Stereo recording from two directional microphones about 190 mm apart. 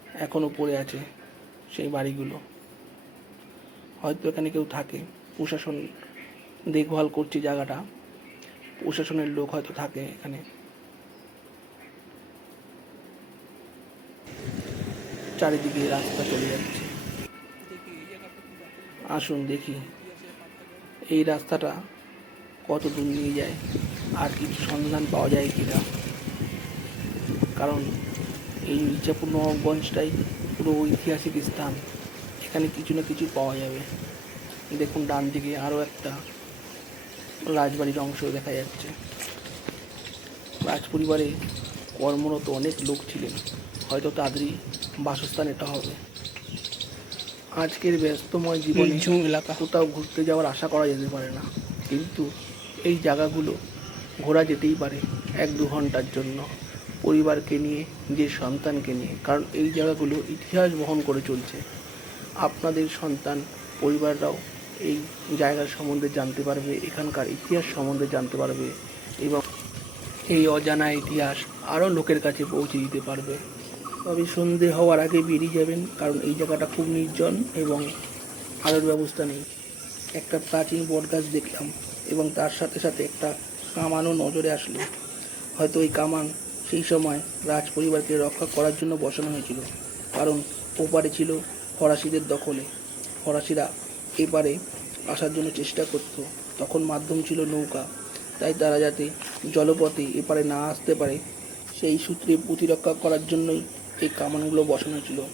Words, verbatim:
এখনও পড়ে আছে সেই বাড়িগুলো। হয়তো এখানে কেউ থাকে, প্রশাসন দেখভাল করছে জায়গাটা, প্রশাসনের লোক হয়তো থাকে এখানে। চারিদিকে রাস্তা চলে যাচ্ছে। আসুন দেখি এই রাস্তাটা কত দূর নিয়ে যায়, আর কিছু সন্ধান পাওয়া যায় কিনা। কারণ এই মির্জাপুর নবাবগঞ্জটাই পুরো ঐতিহাসিক স্থান, এখানে কিছু না কিছু পাওয়া যাবে। দেখুন ডান দিকে আরও একটা রাজবাড়ির অংশ দেখা যাচ্ছে। রাজপরিবারে কর্মরত অনেক লোক ছিলেন, হয়তো তাদেরই বাসস্থান এটা হবে। আজকের ব্যস্তময় জীবনে এলাকা কোথাও ঘুরতে যাওয়ার আশা করা যেতে পারে না, কিন্তু এই জায়গাগুলো ঘোরা যেতেই পারে এক দু ঘন্টার জন্য, পরিবারকে নিয়ে, যে সন্তানকে নিয়ে। কারণ এই জায়গাগুলো ইতিহাস বহন করে চলছে। আপনাদের সন্তান পরিবাররাও এই জায়গার সম্বন্ধে জানতে পারবে, এখানকার ইতিহাস সম্বন্ধে জানতে পারবে, এবং এই অজানা ইতিহাস আরও লোকের কাছে পৌঁছে দিতে পারবে। তবে সন্ধে হওয়ার আগে বেরিয়ে যাবেন, কারণ এই জায়গাটা খুব নির্জন এবং আলোর ব্যবস্থা নেই। একটা প্রাচীন বটগাছ দেখলাম এবং তার সাথে সাথে একটা কামানও নজরে আসলো। হয়তো এই কামান সেই সময় রাজ পরিবারকে রক্ষা করার জন্য বসানো হয়েছিল, কারণ ওপারে ছিল ফরাসিদের দখলে। ফরাসিরা এপারে আসার জন্য চেষ্টা করত, তখন মাধ্যম ছিল নৌকা, তাই তারা যাতে জলপথে এপারে না আসতে পারে সেই সূত্রে প্রতিরক্ষা করার জন্যই এই কামানগুলো বসানো ছিল।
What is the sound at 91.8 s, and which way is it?
Speech, 5° right (ahead or behind).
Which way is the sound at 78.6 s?
10° right (ahead or behind).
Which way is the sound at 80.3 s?
10° right (ahead or behind).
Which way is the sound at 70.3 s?
10° right (ahead or behind).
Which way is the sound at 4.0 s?
5° right (ahead or behind).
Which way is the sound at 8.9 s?
5° right (ahead or behind).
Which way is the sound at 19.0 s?
5° right (ahead or behind).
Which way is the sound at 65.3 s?
10° right (ahead or behind).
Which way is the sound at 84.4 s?
5° right (ahead or behind).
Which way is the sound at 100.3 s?
5° right (ahead or behind).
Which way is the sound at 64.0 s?
10° right (ahead or behind).